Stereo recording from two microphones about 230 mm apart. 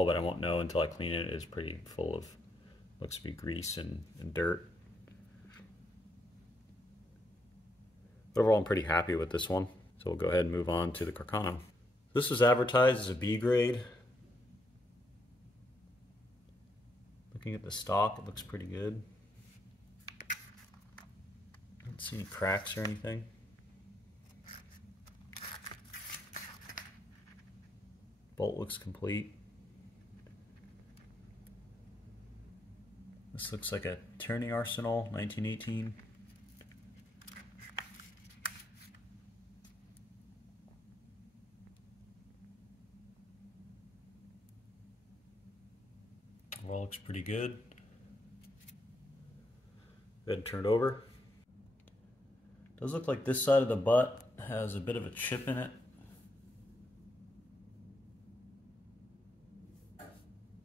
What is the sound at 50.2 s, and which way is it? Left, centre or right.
Speech, left.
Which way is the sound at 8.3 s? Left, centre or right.
Centre.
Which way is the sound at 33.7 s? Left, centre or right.
Centre.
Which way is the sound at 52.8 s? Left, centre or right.
Centre.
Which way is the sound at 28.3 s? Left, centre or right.
Centre.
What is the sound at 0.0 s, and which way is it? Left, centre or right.
Speech, left.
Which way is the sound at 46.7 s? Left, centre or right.
Left.